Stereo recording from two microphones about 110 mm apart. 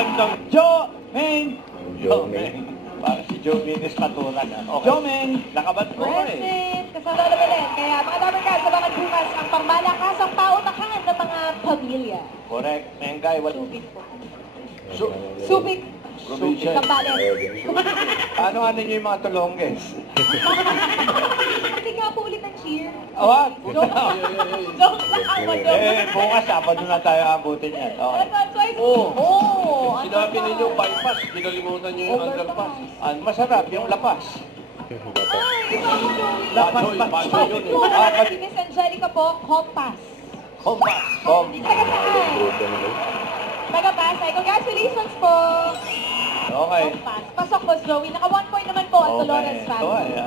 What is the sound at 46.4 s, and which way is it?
Speech, 35° left (ahead or behind).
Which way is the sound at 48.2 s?
50° left (ahead or behind).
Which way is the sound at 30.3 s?
40° left (ahead or behind).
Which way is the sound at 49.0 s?
30° left (ahead or behind).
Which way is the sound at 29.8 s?
45° left (ahead or behind).